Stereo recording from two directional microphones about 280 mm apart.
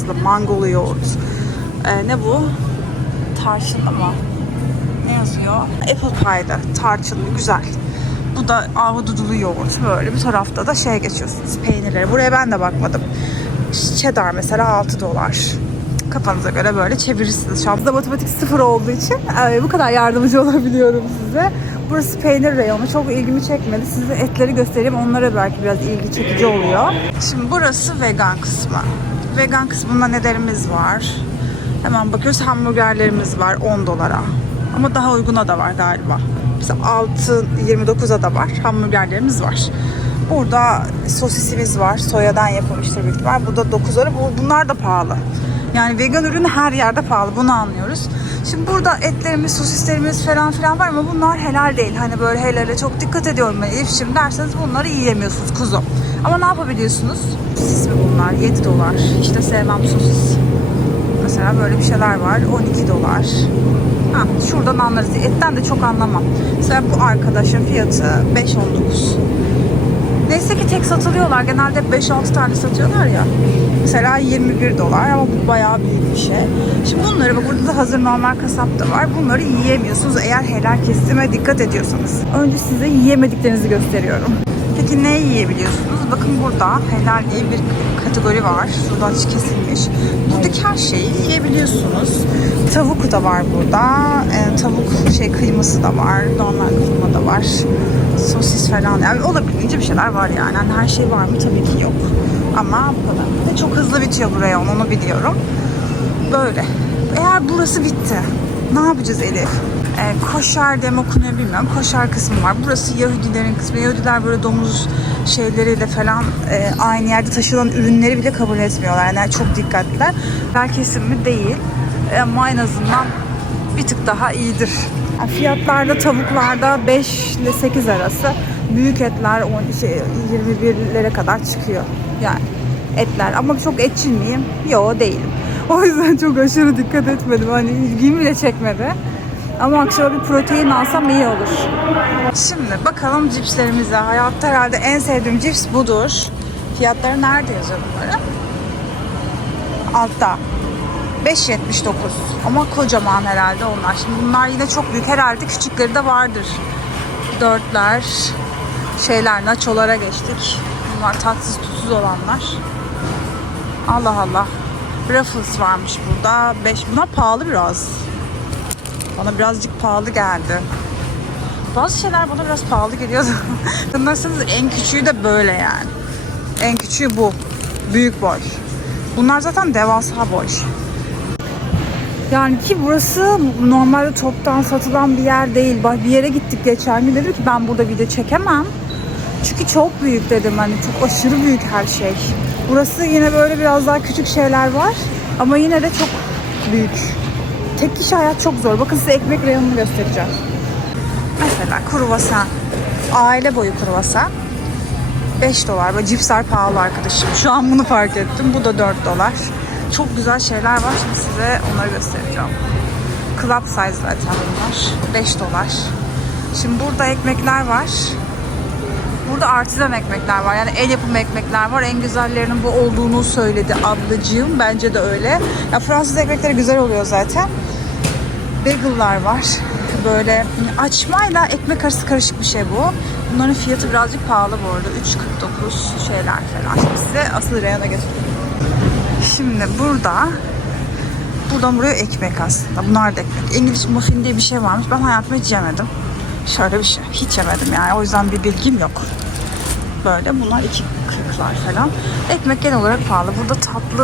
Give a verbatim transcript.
Mangolu yoğurt. Ee, ne bu? Tarçınlı mı? Ne yazıyor? Apple pie'de. Tarçınlı. Güzel. Bu da ahududulu yoğurt. Böyle bir tarafta da şey geçiyorsunuz. Peynirleri. Buraya ben de bakmadım. Cheddar mesela altı dolar. Kafanıza göre böyle çevirirsiniz. Şu anda matematik sıfır olduğu için e, bu kadar yardımcı olabiliyorum size. Burası peynir reyonu. Çok ilgimi çekmedi. Size etleri göstereyim. Onlara belki biraz ilgi çekici oluyor. Şimdi burası vegan kısmı. Vegan kısmında nelerimiz var? Hemen bakıyoruz. Hamburgerlerimiz var on dolara. Ama daha uyguna da var galiba. Mesela altı yirmi dokuza da var. Hamburgerlerimiz var. Burada sosisimiz var. Soyadan yapılmıştır büyük ihtimal. Bu da dokuz dolar. Bunlar da pahalı. Yani vegan ürün her yerde pahalı. Bunu anlıyoruz. Şimdi burada etlerimiz, sosislerimiz falan filan var ama bunlar helal değil. Hani böyle helale çok dikkat ediyorum ben Elif'ciğim derseniz bunları yiyemiyorsunuz kuzu. Ama ne yapabiliyorsunuz? Sosis mi bunlar? yedi dolar. İşte sevmem sosis. Mesela böyle bir şeyler var. on iki dolar. Ha, şuradan anlarız. Etten de çok anlamam. Mesela bu arkadaşın fiyatı beş on dokuz. Neyse ki tek satılıyorlar. Genelde beş altı tane satıyorlar ya. Mesela yirmi bir dolar ama bu bayağı büyük bir şey. Şimdi bunları, bak burada da hazır normal kasap da var. Bunları yiyemiyorsunuz eğer helal kesime dikkat ediyorsanız. Önce size yiyemediklerinizi gösteriyorum. Peki ne yiyebiliyorsunuz? Bakın burada helal diye bir kategori var. Şuradan kesilmiş. Buradaki her şeyi yiyebiliyorsunuz. Tavuk da var burada. E, tavuk şey kıyması da var. Normal kıyma da var. Sosis falan. Yani olabildiğince bir şeyler var yani. yani. Her şey var mı? Tabii ki yok. Ama bu kadar. Ve çok hızlı bitiyor buraya, onu biliyorum. Böyle. Eğer burası bitti, ne yapacağız Elif? Ee, koşer diye mi okunuyor bilmiyorum. Koşer kısmı var. Burası Yahudilerin kısmı. Yahudiler böyle domuz şeyleriyle falan e, aynı yerde taşınan ürünleri bile kabul etmiyorlar. Yani çok dikkatliler. Helal kesim mi? Değil. Ama en azından bir tık daha iyidir. Yani fiyatlarda tavuklarda beş ile sekiz arası. Büyük etler on, şey, yirmi birlere kadar çıkıyor. Yani etler. Ama çok etçil miyim? Yok, değilim. O yüzden çok aşırı dikkat etmedim. Hani ilgimi bile çekmedi. Ama akşama bir protein alsam iyi olur. Şimdi bakalım cipslerimize. Hayatta herhalde en sevdiğim cips budur. Fiyatları nerede yazıyor bunları? Altta. beş yetmiş dokuz. Ama kocaman herhalde onlar. Şimdi bunlar yine çok büyük. Herhalde küçükleri de vardır. Dörtler, şeyler, nacholara geçtik. Bunlar tatsız tuzsuz olanlar. Allah Allah. Ruffles varmış burada. beş. Bunlar pahalı biraz. Bana birazcık pahalı geldi. Bazı şeyler bana biraz pahalı geliyor. Anlarsanız en küçüğü de böyle yani. En küçüğü bu. Büyük boy. Bunlar zaten devasa boy. Yani ki burası normalde toptan satılan bir yer değil. Bir yere gittik geçen gün, dedim ki ben burada video çekemem. Çünkü çok büyük dedim, hani çok aşırı büyük her şey. Burası yine böyle biraz daha küçük şeyler var. Ama yine de çok büyük. Tek kişi hayat çok zor. Bakın size ekmek reyonunu göstereceğim. Mesela kruvasan. Aile boyu kruvasan. beş dolar. Böyle cipsler pahalı arkadaşım. Şu an bunu fark ettim. Bu da dört dolar. Çok güzel şeyler var. Şimdi size onları göstereceğim. Club size zaten bunlar. beş dolar. Şimdi burada ekmekler var. Burada artizan ekmekler var. Yani el yapımı ekmekler var. En güzellerinin bu olduğunu söyledi ablacığım. Bence de öyle. Ya Fransız ekmekleri güzel oluyor zaten. Bagel'lar var. Böyle açmayla ekmek arası karışık bir şey bu. Bunların fiyatı birazcık pahalı bu arada. üç kırk dokuz şeyler falan. Şimdi size asıl reyona göstereyim. Şimdi burada buradan buraya ekmek aslında. Bunlar da ekmek. İngiliz muffin diye bir şey varmış. Ben hayatımda hiç yemedim. Şöyle bir şey. Hiç yemedim yani. O yüzden bir bilgim yok. Böyle bunlar iki kırklar falan. Ekmek genel olarak pahalı. Burada tatlı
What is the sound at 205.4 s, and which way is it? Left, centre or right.
Speech, centre.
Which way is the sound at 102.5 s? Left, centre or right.
Centre.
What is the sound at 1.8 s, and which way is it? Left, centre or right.
Speech, centre.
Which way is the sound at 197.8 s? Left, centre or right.
Centre.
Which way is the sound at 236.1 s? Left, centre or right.
Centre.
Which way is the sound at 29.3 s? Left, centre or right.
Centre.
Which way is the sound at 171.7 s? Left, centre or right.
Centre.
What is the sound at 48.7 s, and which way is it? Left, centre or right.
Speech, centre.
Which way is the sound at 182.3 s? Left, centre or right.
Centre.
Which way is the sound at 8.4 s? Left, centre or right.
Centre.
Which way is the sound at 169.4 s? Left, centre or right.
Left.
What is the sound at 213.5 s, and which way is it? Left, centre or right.
Speech, centre.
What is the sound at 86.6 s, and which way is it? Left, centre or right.
Speech, centre.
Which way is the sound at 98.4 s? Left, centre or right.
Centre.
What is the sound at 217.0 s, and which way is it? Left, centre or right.
Speech, centre.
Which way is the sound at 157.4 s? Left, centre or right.
Centre.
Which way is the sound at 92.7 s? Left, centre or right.
Centre.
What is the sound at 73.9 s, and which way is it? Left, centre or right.
Speech, centre.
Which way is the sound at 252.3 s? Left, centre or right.
Centre.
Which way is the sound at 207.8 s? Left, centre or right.
Centre.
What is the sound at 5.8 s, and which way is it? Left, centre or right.
Speech, left.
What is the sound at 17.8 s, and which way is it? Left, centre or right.
Speech, centre.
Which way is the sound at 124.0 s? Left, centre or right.
Centre.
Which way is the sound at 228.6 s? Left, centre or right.
Centre.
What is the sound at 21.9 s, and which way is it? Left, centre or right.
Speech, centre.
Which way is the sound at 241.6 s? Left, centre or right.
Centre.